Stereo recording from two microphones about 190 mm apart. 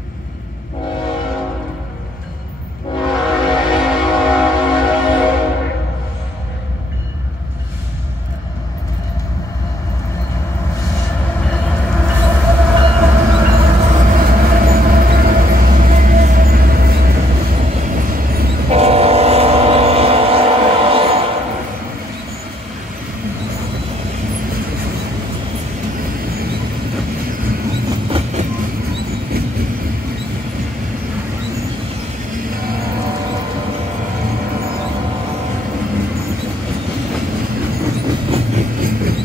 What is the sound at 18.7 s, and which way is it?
Train, 30° right (ahead or behind).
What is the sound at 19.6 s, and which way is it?
Vehicle, 30° right (ahead or behind).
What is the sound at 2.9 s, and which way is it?
Train, 25° left (ahead or behind).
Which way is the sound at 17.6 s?
35° right (ahead or behind).